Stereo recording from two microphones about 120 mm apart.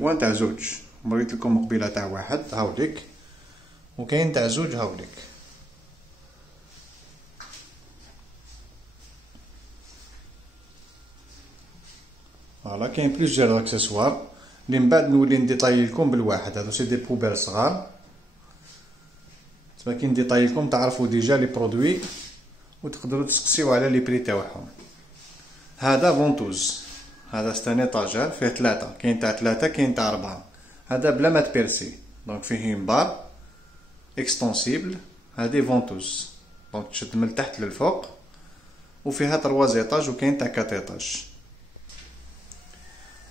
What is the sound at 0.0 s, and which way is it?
A man's voice, 15° right (ahead or behind).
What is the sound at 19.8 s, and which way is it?
A man's voice, 35° right (ahead or behind).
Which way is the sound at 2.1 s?
25° right (ahead or behind).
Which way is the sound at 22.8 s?
20° right (ahead or behind).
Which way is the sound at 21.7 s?
40° right (ahead or behind).